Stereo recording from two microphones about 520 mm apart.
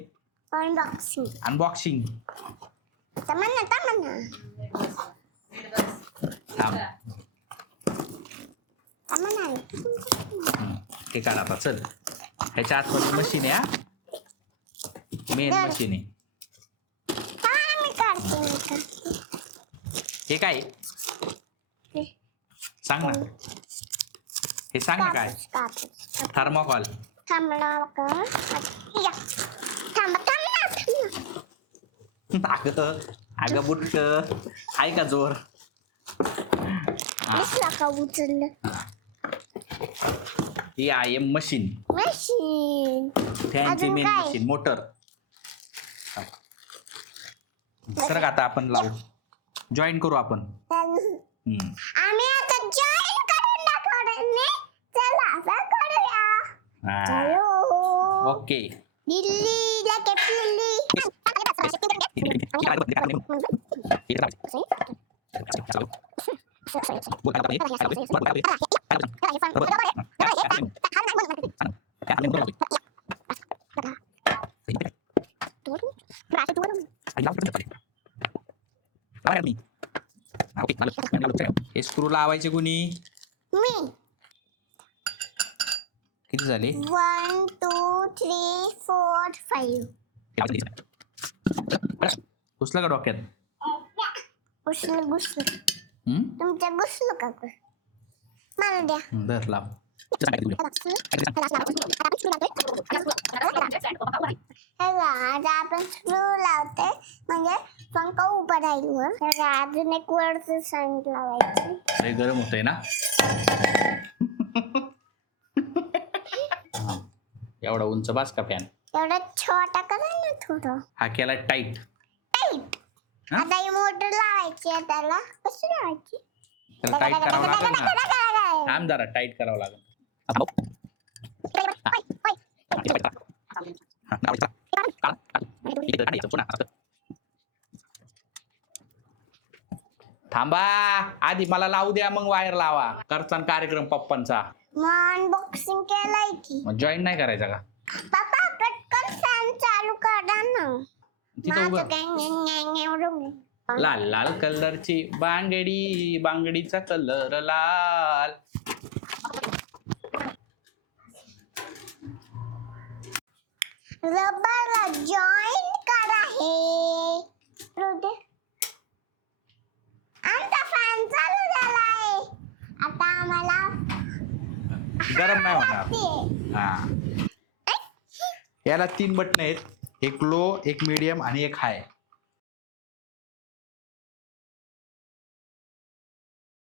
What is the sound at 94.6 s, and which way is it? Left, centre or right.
Speech, right.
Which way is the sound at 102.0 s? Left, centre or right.
Right.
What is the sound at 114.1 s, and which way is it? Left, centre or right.
Burping, centre.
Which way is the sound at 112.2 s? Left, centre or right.
Left.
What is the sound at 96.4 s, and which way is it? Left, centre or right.
Speech, right.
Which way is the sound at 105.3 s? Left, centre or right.
Right.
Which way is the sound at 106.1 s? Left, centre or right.
Right.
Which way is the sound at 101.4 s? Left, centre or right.
Right.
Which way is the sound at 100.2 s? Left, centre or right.
Centre.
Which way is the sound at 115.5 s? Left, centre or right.
Centre.